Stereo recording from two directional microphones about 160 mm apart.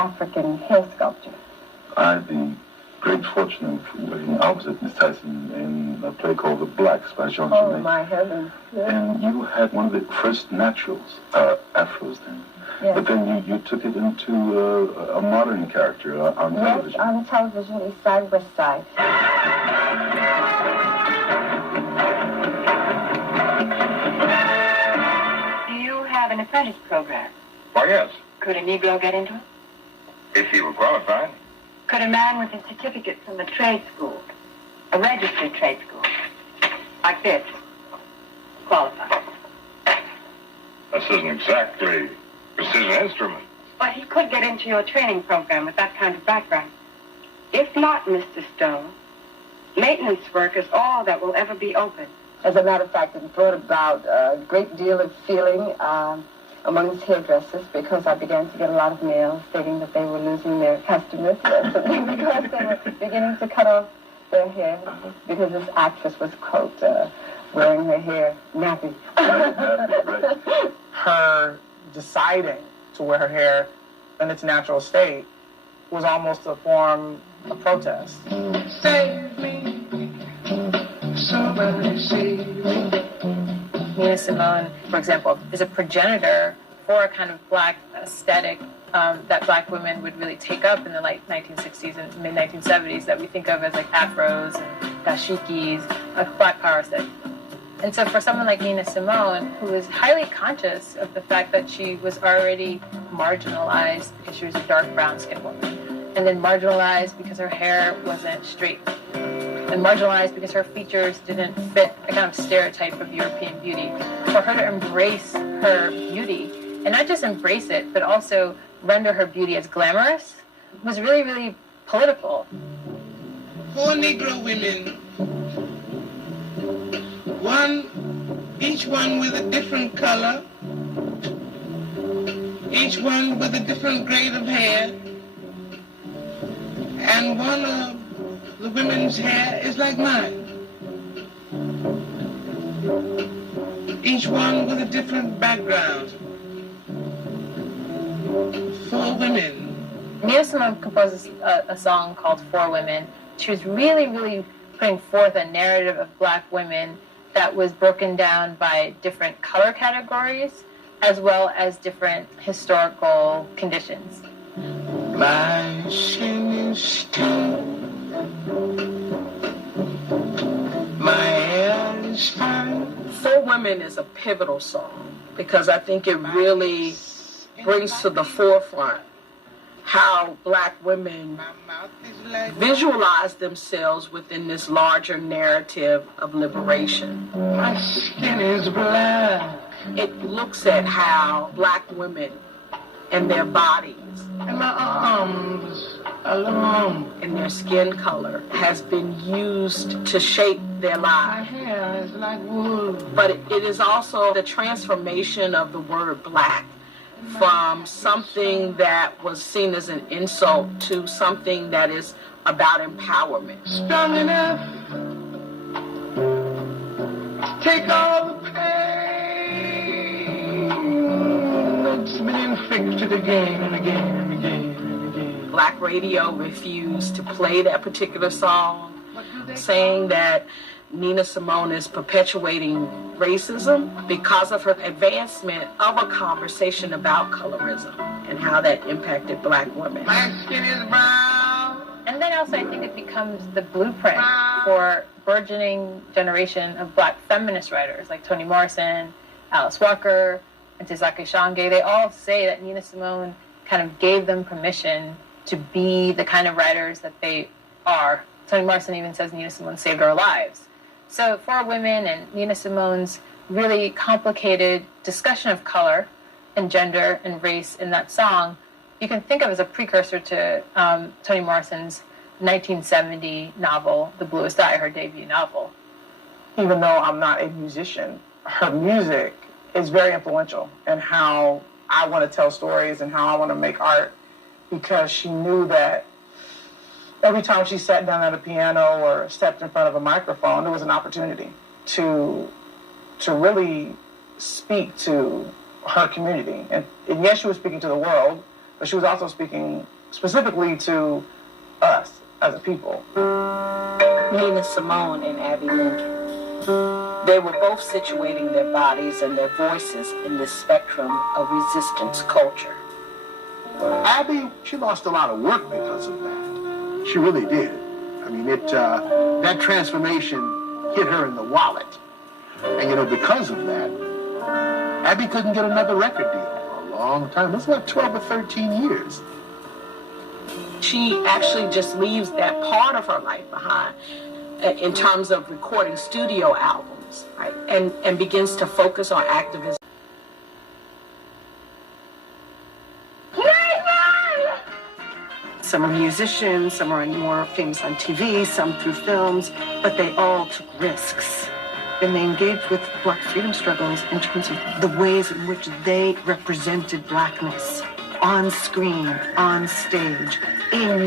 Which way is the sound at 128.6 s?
30° right (ahead or behind).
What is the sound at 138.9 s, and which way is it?
A man's voice, 30° right (ahead or behind).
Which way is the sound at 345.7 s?
30° right (ahead or behind).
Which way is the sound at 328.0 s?
30° right (ahead or behind).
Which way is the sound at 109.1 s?
25° right (ahead or behind).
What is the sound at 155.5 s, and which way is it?
A man's voice, 25° right (ahead or behind).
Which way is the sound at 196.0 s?
30° right (ahead or behind).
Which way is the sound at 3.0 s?
30° right (ahead or behind).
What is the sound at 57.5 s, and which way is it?
Speech, 25° right (ahead or behind).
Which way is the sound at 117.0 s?
15° right (ahead or behind).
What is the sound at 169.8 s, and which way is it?
Heart murmur, 30° right (ahead or behind).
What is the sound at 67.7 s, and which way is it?
Radio, 30° right (ahead or behind).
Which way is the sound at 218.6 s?
30° right (ahead or behind).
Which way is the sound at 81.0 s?
30° right (ahead or behind).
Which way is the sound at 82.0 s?
30° right (ahead or behind).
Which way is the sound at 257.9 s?
30° right (ahead or behind).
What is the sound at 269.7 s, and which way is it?
Speech, 30° right (ahead or behind).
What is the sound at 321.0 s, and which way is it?
Speech, 30° right (ahead or behind).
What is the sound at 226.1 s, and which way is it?
Speech, 30° right (ahead or behind).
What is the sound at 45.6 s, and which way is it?
Speech, 30° right (ahead or behind).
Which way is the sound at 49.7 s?
30° right (ahead or behind).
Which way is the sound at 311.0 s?
30° right (ahead or behind).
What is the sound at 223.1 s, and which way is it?
Speech, 30° right (ahead or behind).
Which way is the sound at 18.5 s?
30° right (ahead or behind).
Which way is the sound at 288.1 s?
30° right (ahead or behind).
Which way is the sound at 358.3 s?
35° right (ahead or behind).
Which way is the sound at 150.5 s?
30° right (ahead or behind).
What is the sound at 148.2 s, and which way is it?
Music, 30° right (ahead or behind).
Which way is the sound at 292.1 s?
30° right (ahead or behind).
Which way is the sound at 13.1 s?
30° right (ahead or behind).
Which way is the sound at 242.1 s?
30° right (ahead or behind).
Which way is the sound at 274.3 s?
30° right (ahead or behind).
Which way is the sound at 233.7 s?
30° right (ahead or behind).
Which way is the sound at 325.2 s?
30° right (ahead or behind).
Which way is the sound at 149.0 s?
30° right (ahead or behind).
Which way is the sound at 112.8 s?
30° right (ahead or behind).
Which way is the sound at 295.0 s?
30° right (ahead or behind).